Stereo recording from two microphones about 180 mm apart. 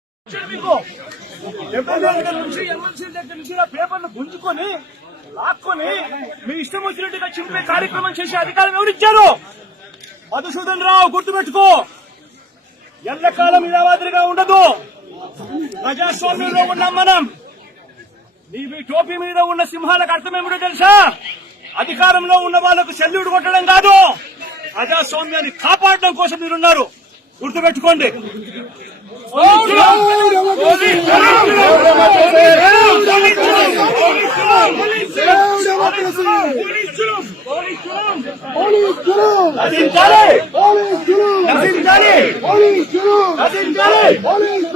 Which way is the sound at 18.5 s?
10° right (ahead or behind).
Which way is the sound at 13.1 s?
10° right (ahead or behind).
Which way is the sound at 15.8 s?
20° right (ahead or behind).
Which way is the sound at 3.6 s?
25° right (ahead or behind).